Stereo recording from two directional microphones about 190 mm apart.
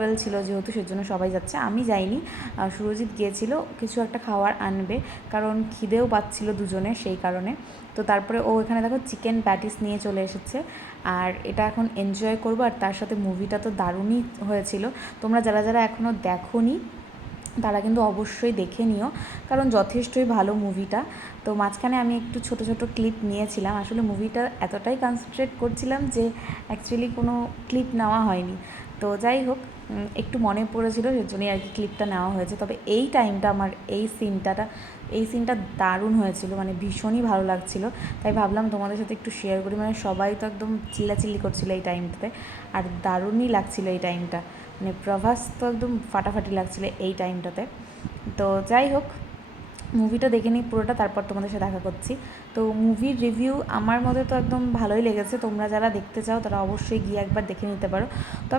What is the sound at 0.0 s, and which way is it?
A woman's voice, 10° right (ahead or behind).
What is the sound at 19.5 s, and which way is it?
A woman's voice, 10° right (ahead or behind).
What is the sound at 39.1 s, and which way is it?
A woman's voice, 10° right (ahead or behind).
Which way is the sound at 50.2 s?
10° right (ahead or behind).